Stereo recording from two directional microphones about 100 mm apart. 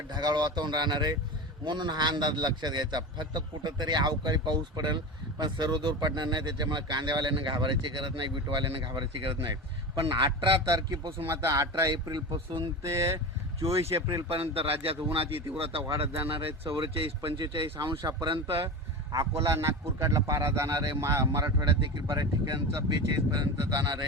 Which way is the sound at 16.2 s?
70° right (ahead or behind).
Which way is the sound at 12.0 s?
45° right (ahead or behind).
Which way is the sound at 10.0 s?
60° right (ahead or behind).